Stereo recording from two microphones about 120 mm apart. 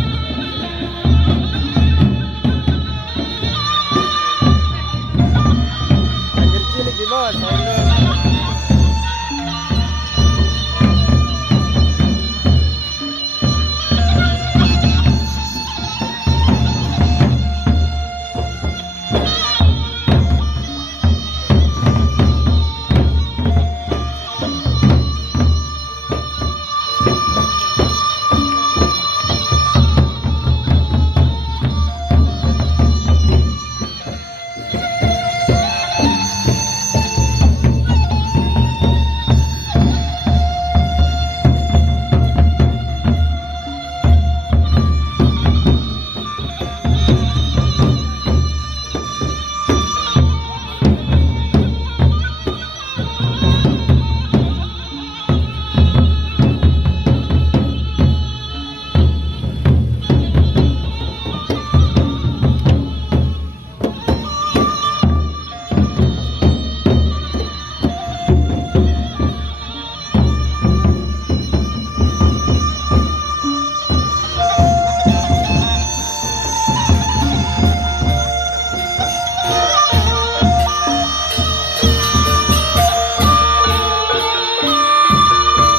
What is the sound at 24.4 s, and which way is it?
Music, 25° left (ahead or behind).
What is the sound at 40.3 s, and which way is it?
Music, 25° left (ahead or behind).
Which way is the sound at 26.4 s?
35° left (ahead or behind).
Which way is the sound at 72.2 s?
25° right (ahead or behind).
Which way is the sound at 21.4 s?
25° left (ahead or behind).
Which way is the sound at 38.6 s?
60° left (ahead or behind).